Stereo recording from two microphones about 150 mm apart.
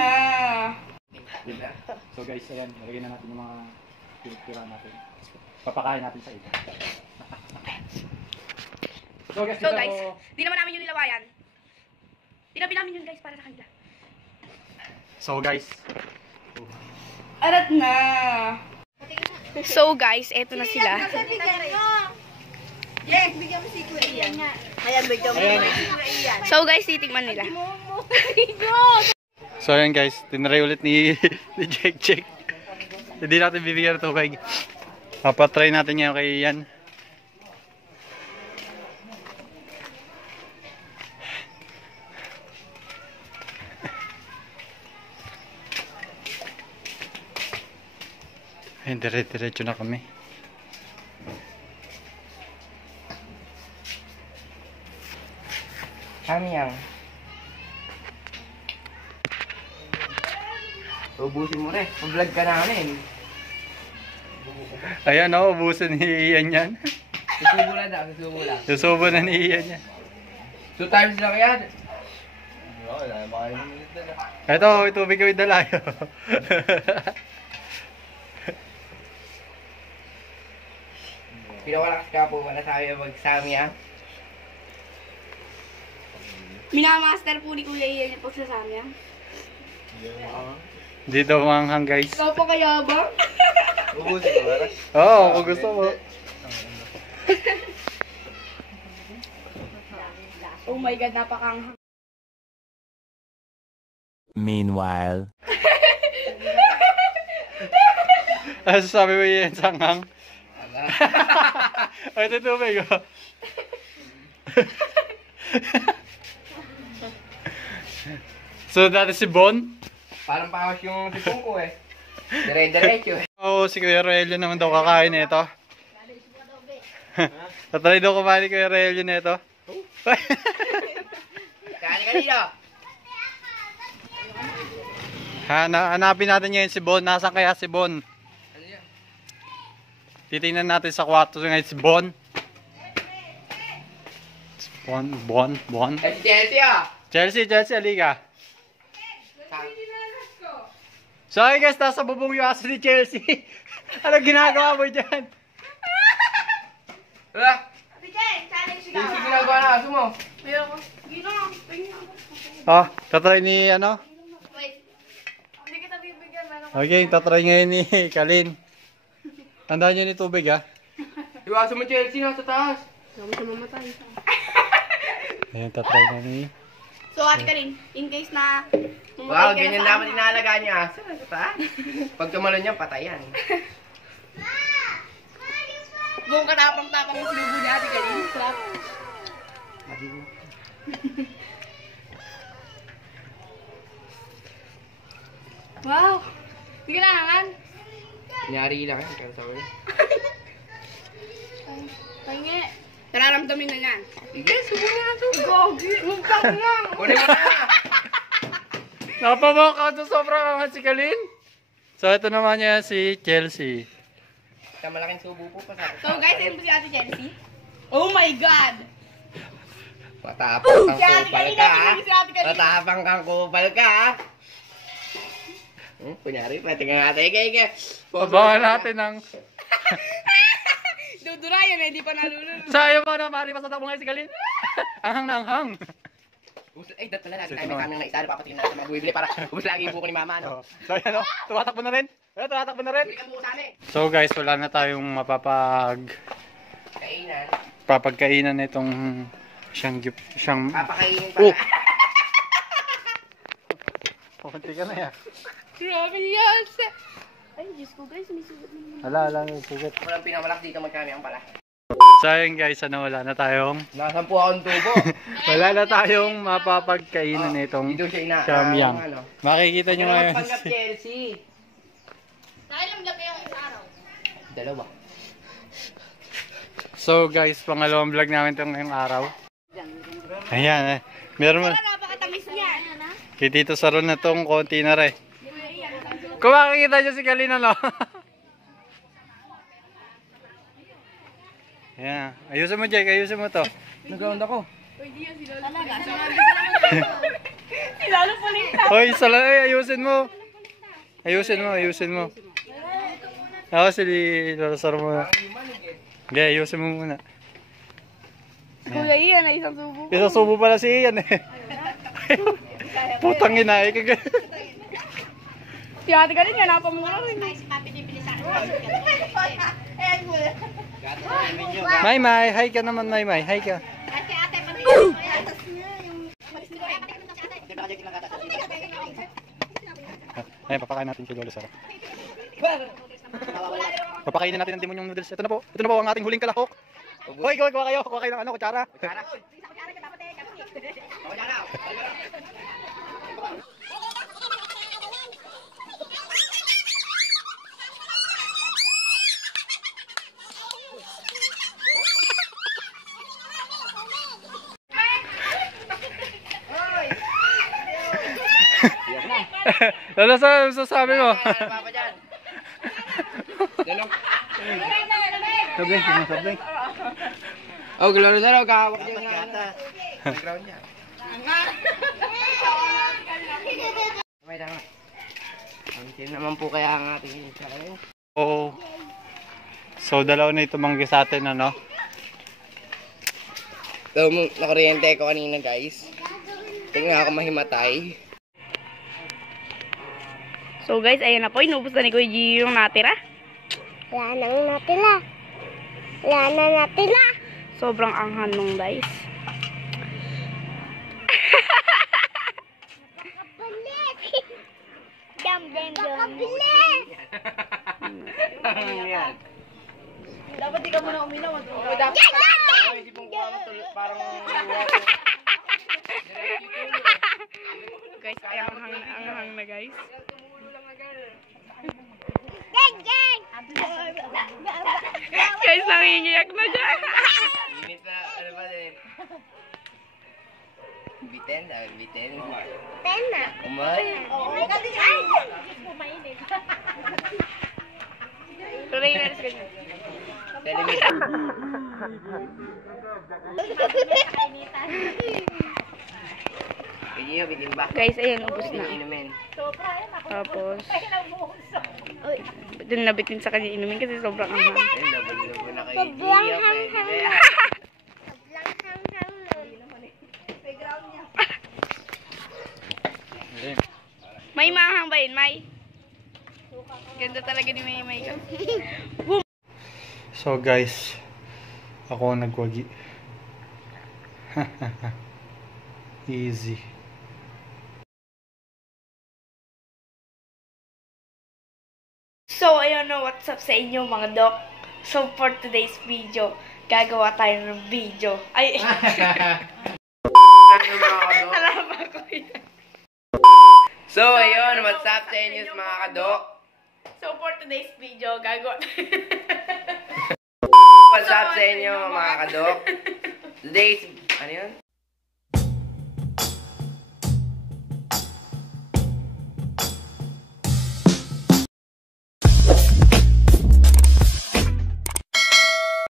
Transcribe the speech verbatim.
Diba? So guys, ayan, nilagay na natin yung mga tira natin. Papakain natin sa ito. So guys, so, guys ko... di naman namin yung nilawayan. Tinabi namin yun guys para sa kanila. So guys. Uh. Arat na. So guys, eto na sila. Yes, bigyan mo si Kuya Ian. Ayan, bigyan mo si Kuya Ian. So guys, titigman nila. So ayan guys, tinry ulit ni, ni Jake Jake. Hindi natin bibigyan ito kay... Papatry natin ngayon kay Ian. Ayan, dire-diretso na kami. Samyang. Ubusin mo rin. Mag-vlog ka namin. Ayan o, ubusin ni Ian yan. Susubo lang daw, susubo lang. Susubo na ni Ian yan. Two times lang yan. Ito, itubig kami dalayo. Pinawalakas ka po, wala tayo mag-samyang. Minamaster po ni Kuya Ian yung pagsasamyang. Dito manghang guys. Ikaw po kaya ba? Ubusin mo ba? Oo, kung gusto mo. Oh my god, napakanghang. Meanwhile. Ano sabi mo yun, sanghang? Ay, ito tubig ko. So, dati si Bon? Parang pahawas yung tipong ko eh. Dire-diretso eh. Oo, si Kuya Relio naman daw kakain nito. Tatry daw kumain ni Kuya Relio nito. Kain ka dito. Hanapin natin ngayon si Bon. Nasaan kaya si Bon? Titingnan natin sa kwarto ngayon si Bon. Bon, Bon, Bon. Eh, Chelsea ah! Chelsea, Chelsea, aliga. Sorry guys, nasa bubong yung aso ni Chelsea. Ano ginagawa mo dyan? Wala? Chelsea, ginagawa na aso mo. Ayoko. Oh, tatry ni ano? Wait. Hindi kita bibigyan. Okay, tatry ngayon ni Kalin. Tandaan nyo ni tubig ha. Iwasan mo Chelsea, nasa taas. Huwag mo mamatay. Ayan, tatry na ni. So, ate ka rin, in case na... Wow, ganyan dapat inalagaan niya aso. Pag tumalon niya, patayan. Buong katapang-tapang yung silubo niya, ate ka rin. Clap. Wow! Hindi ka nahangan? Nyari lang eh, kaya sabi. Tangi. Nararamdamin na yan. Sige, subo na nga subo. Gogi, mugtang lang. Kunin mo na. Napamakaw sa sobrang angat si Kalin. So, ito naman niya si Chelsea. Sa malaking subo po pa sa. So guys, ito po si ate Chelsea. Oh my God! Matapang kang kupal ka ha. Matapang kang kupal ka ha. Hmm, kunyari, patingan natin. Ika, ika. Pabawan natin ng... Dudura yun eh, di pa nalulunod. Sayo mo na, mari masatapong ngayon si Kalin. Anghang na anghang. Ay, dat pala, lagi tayo may kanang naisano, papatingin natin mga buwibili para ubus lagi yung buko ni Mama, no? So, yan o, tumatakbo na rin. Ayan, tumatakbo na rin. So guys, wala na tayong mapapag... Kainan. Papagkainan na itong... Siyang... Siyang... Papakainin pala. Oh! Pumunti ka na yan. Grabe yan! Ay, Diyos ko guys, may sugat naman. Hala, hala, may sugat. Walang pinamalak dito magkami ang pala. Sayang guys, ano, wala na tayong... Nasampu akong tubo. Wala na tayong mapapagkainan nitong oh, Samyang. Ano. Makikita nyo ngayon. Pagpanggap Chelsea. Ilang vlog kayo isang araw? Dalawa. So guys, pangalawang vlog namin ito ngayong araw. Ayan eh. Meron mo. Napakatamis niya. Kaya dito sa ron na itong konti na rin. Kung makikita nyo si Kalina, no? Ayan. Ayusin mo, Jake. Ayusin mo to. Nag-round ako. Silalo pala yung tao. Hoy, ayusin mo. Ayusin mo, ayusin mo. Ako si Larasar mo na. Hindi, ayusin mo muna. Kuya Ian ay isang subo. Isang subo pala si Ian eh. Putang ina eh. Si ate ka rin nga, napamura rin. May May, hi ka naman May May, hi ka. Kasi ate, pati yung gatas niya. Ay, papakain natin si Lolo Sara. Papakainin natin ng timon yung noodles. Ito na po. Ito na po ang ating huling kalahok. Hoy, kuha kayo. Kuha kayo ng ano, kutsara. Kutsara. Ano sa sasabi mo? Papa dyan. Dalong. Sabi, sabi. Oh, Gloro na raw, kahawak niya nga ata. Background niya. May tama. Ang naman po kaya ang ating isa. Oh. So, dalaw na ito manggi sa atin, ano? So, nakuryente ko kanina, guys. Tingnan ako mahimatay. So guys, ayun na po, inubos na ni Kuya G yung natira. Wala nang natira. Wala nang natira. Sobrang anghang nung guys. Napakapalit. Jam, jam, jam. Napakapalit. Yan. Dapat di ka muna uminaw. Oo, dapat. Ay, di pong kuha mo tulad. Parang... Guys, ay anghang, anghang na guys. Guys, nangingiyak na siya. Init na, ano ba din? Biten, sabi biten. Ten na. Umay. Umay kasi ay! Umainit. Tuloy na rin ka dyan. Television. Guys, ayun, ubos na. Tapos din nabitin sa kanya inumin kasi sobrang anghang. Sobrang hanghang. Sobrang hanghang nun. May maanghang ba yun, May? Ganda talaga ni May May ka. So guys, ako ang nagwagi. Easy. So, ayun na, what's up sa inyo mga dok? So, for today's video, gagawa tayo ng video. Ay! Alam ko yan. So, ayun, what's up sa inyo mga kadok? So, for today's video, gagawa What's up sa inyo mga kadok? Today's, ano yun?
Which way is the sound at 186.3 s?
90° left.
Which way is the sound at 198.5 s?
40° left (ahead or behind).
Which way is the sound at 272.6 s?
35° left (ahead or behind).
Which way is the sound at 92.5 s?
45° right (ahead or behind).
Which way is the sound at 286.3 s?
Centre (ahead or behind).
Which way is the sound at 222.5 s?
60° right (ahead or behind).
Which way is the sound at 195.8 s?
60° left (ahead or behind).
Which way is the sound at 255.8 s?
45° right (ahead or behind).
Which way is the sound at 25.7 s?
5° left (ahead or behind).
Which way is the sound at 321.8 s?
5° left (ahead or behind).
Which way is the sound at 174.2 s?
5° right (ahead or behind).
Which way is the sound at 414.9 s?
5° left (ahead or behind).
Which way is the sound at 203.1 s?
85° left.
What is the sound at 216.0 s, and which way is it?
A woman's voice, 40° left (ahead or behind).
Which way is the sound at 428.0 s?
40° left (ahead or behind).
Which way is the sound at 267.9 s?
50° right (ahead or behind).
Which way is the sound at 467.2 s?
10° left (ahead or behind).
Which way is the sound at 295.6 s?
55° left (ahead or behind).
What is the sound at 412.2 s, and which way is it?
A child's voice, 25° right (ahead or behind).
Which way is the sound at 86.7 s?
35° right (ahead or behind).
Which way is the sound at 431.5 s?
25° left (ahead or behind).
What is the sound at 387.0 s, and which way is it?
Speech, 55° right (ahead or behind).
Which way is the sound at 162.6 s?
15° right (ahead or behind).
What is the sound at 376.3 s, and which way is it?
A man's voice, 15° right (ahead or behind).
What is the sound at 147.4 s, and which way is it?
Speech, 10° right (ahead or behind).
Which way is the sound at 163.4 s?
30° right (ahead or behind).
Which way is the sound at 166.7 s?
45° right (ahead or behind).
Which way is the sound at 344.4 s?
35° left (ahead or behind).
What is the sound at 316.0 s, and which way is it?
A woman's voice, 30° left (ahead or behind).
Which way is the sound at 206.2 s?
25° right (ahead or behind).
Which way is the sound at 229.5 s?
65° left (ahead or behind).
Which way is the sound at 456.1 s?
40° left (ahead or behind).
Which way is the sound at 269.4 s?
55° left (ahead or behind).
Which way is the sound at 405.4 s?
45° right (ahead or behind).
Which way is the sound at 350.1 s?
40° left (ahead or behind).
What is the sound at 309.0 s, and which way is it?
A woman's voice, 35° left (ahead or behind).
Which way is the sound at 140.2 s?
5° left (ahead or behind).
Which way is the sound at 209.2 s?
Centre (ahead or behind).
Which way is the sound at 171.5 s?
10° left (ahead or behind).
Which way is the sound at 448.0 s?
5° right (ahead or behind).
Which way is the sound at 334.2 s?
5° right (ahead or behind).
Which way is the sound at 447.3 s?
25° left (ahead or behind).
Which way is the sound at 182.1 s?
5° right (ahead or behind).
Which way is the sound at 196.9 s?
80° left.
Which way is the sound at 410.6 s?
40° left (ahead or behind).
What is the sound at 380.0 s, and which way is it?
A man's voice, 10° right (ahead or behind).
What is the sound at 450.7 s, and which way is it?
Speech, 35° left (ahead or behind).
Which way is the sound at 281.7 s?
40° right (ahead or behind).